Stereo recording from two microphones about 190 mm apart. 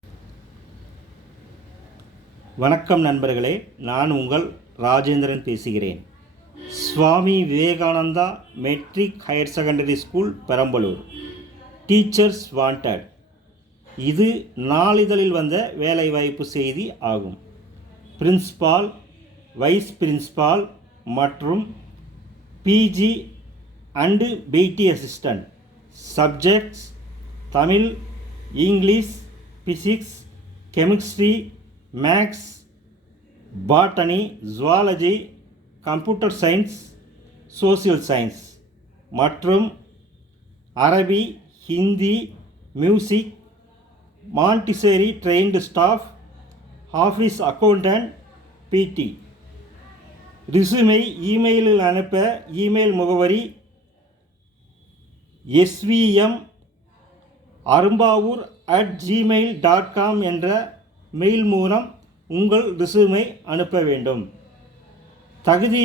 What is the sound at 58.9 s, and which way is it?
Speech, 20° right (ahead or behind).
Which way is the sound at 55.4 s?
25° right (ahead or behind).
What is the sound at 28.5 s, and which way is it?
Speech, 20° right (ahead or behind).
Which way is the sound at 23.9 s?
15° right (ahead or behind).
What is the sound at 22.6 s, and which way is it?
Speech, 20° right (ahead or behind).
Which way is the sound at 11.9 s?
15° right (ahead or behind).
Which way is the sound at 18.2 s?
15° right (ahead or behind).